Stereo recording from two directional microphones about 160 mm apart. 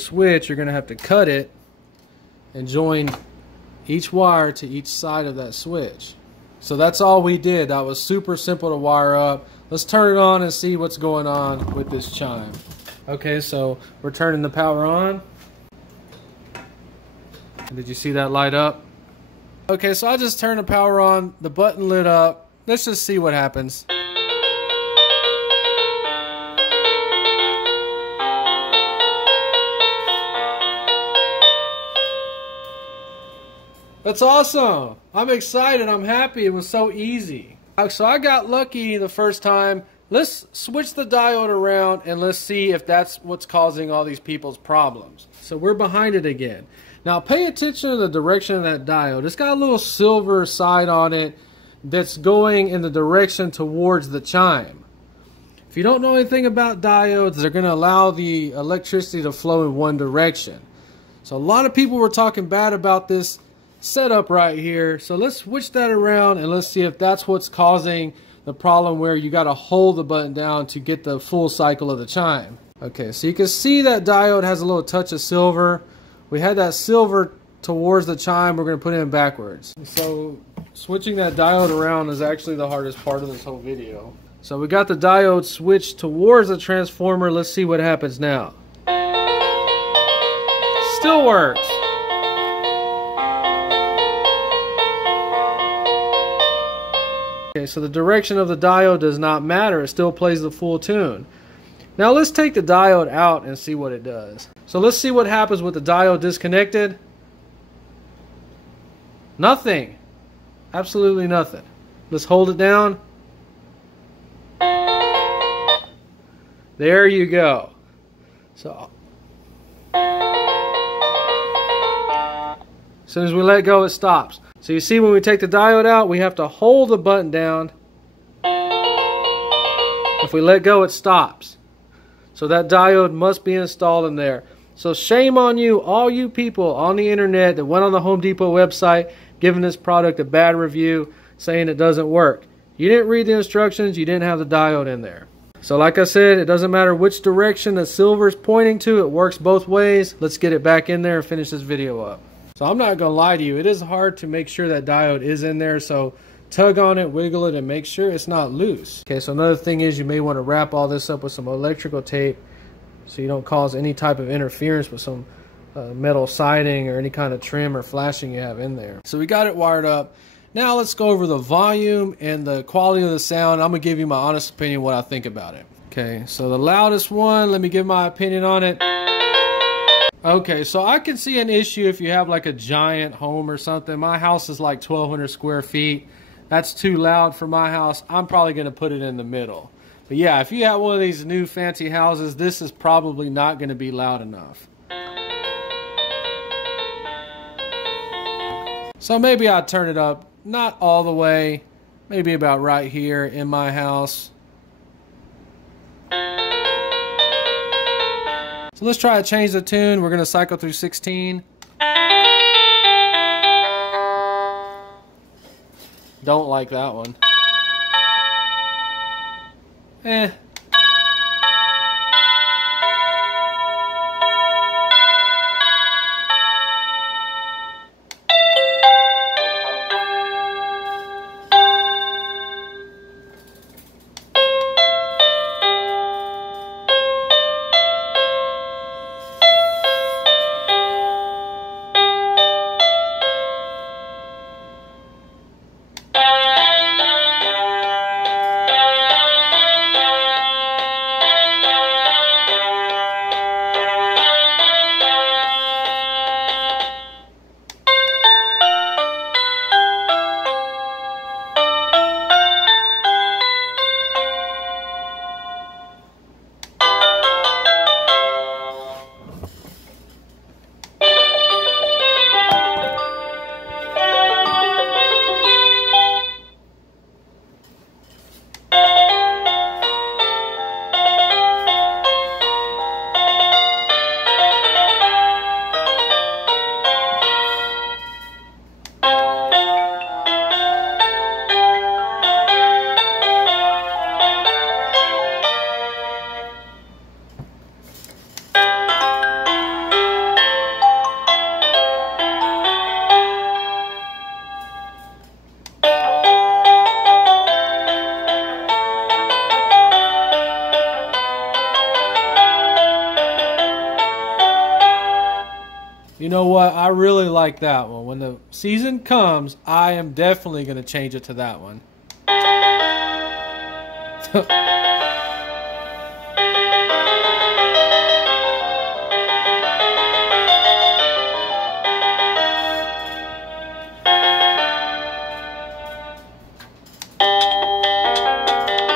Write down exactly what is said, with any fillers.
switch, you're going to have to cut it and join each wire to each side of that switch. So that's all we did. That was super simple to wire up. Let's turn it on and see what's going on with this chime. Okay, so we're turning the power on. Did you see that light up? Okay, so I just turned the power on, the button lit up. Let's just see what happens. That's awesome. I'm excited. I'm happy. It was so easy. So I got lucky the first time. Let's switch the diode around and let's see if that's what's causing all these people's problems. So we're behind it again. Now pay attention to the direction of that diode. It's got a little silver side on it that's going in the direction towards the chime. If you don't know anything about diodes, they're going to allow the electricity to flow in one direction. So a lot of people were talking bad about this setup right here. So let's switch that around and let's see if that's what's causing the problem where you got to hold the button down to get the full cycle of the chime. Okay, so you can see that diode has a little touch of silver. We had that silver towards the chime. We're going to put it in backwards. So switching that diode around is actually the hardest part of this whole video. So we got the diode switched towards the transformer. Let's see what happens now. Still works. Okay, so the direction of the diode does not matter. It still plays the full tune. Now let's take the diode out and see what it does. So let's see what happens with the diode disconnected. Nothing. Absolutely nothing. Let's hold it down. There you go. So as soon as we let go, it stops. So you see when we take the diode out, we have to hold the button down. If we let go, it stops. So that diode must be installed in there. So shame on you, all you people on the internet that went on the Home Depot website giving this product a bad review, saying it doesn't work. You didn't read the instructions, you didn't have the diode in there. So like I said, it doesn't matter which direction the silver is pointing to, it works both ways. Let's get it back in there and finish this video up. So I'm not going to lie to you, it is hard to make sure that diode is in there, so tug on it, wiggle it, and make sure it's not loose. Okay, so another thing is you may want to wrap all this up with some electrical tape so you don't cause any type of interference with some uh, metal siding or any kind of trim or flashing you have in there. So we got it wired up. Now let's go over the volume and the quality of the sound. I'm going to give you my honest opinion what I think about it. Okay, so the loudest one, let me give my opinion on it. Okay, so I can see an issue if you have like a giant home or something. My house is like twelve hundred square feet. That's too loud for my house. I'm probably going to put it in the middle. But yeah, if you have one of these new fancy houses, this is probably not going to be loud enough. So maybe I'll turn it up, not all the way, maybe about right here in my house. So let's try to change the tune. We're going to cycle through sixteen. Don't like that one. Eh. You know what? I really like that one. When the season comes, I am definitely going to change it to that one.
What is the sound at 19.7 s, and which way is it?
Speech, 65° left (ahead or behind).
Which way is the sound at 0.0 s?
70° left (ahead or behind).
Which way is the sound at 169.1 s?
75° left (ahead or behind).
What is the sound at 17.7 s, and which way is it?
Speech, 10° right (ahead or behind).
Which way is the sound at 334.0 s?
10° left (ahead or behind).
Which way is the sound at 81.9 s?
Centre (ahead or behind).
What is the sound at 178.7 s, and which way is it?
Music, 5° left (ahead or behind).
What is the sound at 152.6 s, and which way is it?
Speech, 45° left (ahead or behind).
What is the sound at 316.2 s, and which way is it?
Music, 45° left (ahead or behind).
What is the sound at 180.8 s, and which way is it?
Speech, 50° left (ahead or behind).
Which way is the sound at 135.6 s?
5° right (ahead or behind).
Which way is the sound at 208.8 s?
45° left (ahead or behind).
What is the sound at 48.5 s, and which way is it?
A man's voice, 60° left (ahead or behind).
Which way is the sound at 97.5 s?
5° right (ahead or behind).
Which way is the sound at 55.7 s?
70° left (ahead or behind).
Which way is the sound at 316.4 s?
45° left (ahead or behind).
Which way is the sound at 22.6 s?
90° left.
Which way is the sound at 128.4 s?
40° right (ahead or behind).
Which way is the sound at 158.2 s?
45° left (ahead or behind).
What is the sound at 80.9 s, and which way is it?
Speech, 40° left (ahead or behind).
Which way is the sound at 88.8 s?
20° right (ahead or behind).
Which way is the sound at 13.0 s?
85° right.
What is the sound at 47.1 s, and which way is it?
Speech, 35° left (ahead or behind).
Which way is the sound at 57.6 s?
35° left (ahead or behind).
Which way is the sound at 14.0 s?
15° right (ahead or behind).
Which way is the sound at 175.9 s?
60° left (ahead or behind).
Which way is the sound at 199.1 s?
55° left (ahead or behind).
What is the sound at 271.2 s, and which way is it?
Music, 5° left (ahead or behind).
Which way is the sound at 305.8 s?
5° left (ahead or behind).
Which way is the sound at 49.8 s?
40° left (ahead or behind).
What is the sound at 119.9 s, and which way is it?
Music, 20° right (ahead or behind).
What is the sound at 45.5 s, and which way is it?
A man's voice, 65° left (ahead or behind).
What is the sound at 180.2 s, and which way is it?
Speech, 55° left (ahead or behind).